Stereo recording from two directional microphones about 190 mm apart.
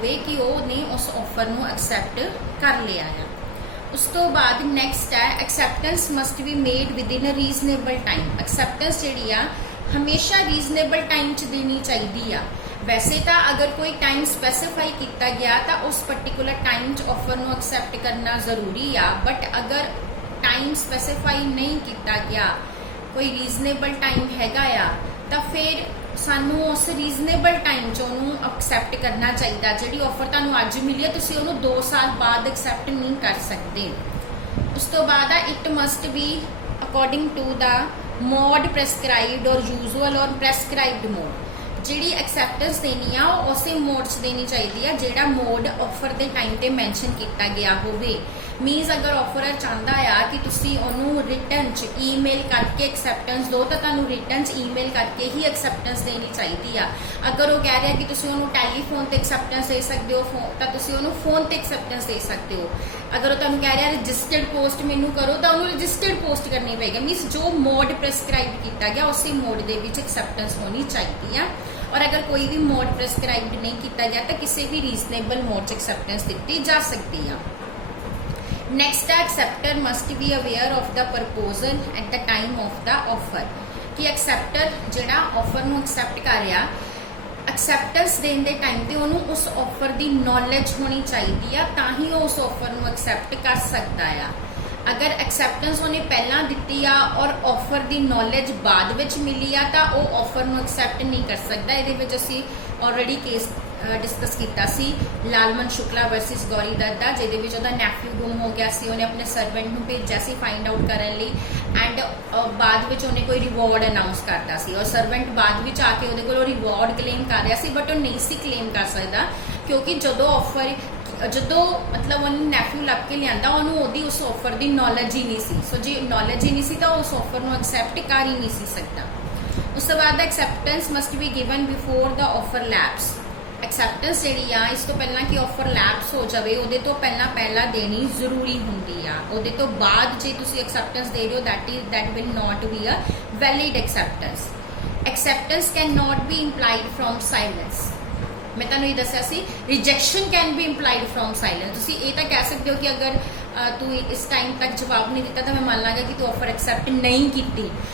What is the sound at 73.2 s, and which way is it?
A woman's voice, 55° right (ahead or behind).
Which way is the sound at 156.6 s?
55° right (ahead or behind).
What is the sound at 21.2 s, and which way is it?
A woman's voice, 55° right (ahead or behind).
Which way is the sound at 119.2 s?
60° right (ahead or behind).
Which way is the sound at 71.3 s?
60° right (ahead or behind).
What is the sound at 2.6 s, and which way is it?
A woman's voice, 60° right (ahead or behind).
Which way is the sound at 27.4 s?
55° right (ahead or behind).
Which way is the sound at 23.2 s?
55° right (ahead or behind).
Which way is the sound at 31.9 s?
60° right (ahead or behind).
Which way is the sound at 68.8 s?
55° right (ahead or behind).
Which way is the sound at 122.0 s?
55° right (ahead or behind).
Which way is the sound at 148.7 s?
55° right (ahead or behind).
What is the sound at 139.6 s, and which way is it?
A woman's voice, 55° right (ahead or behind).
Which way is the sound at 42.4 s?
55° right (ahead or behind).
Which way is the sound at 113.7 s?
55° right (ahead or behind).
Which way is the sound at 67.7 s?
55° right (ahead or behind).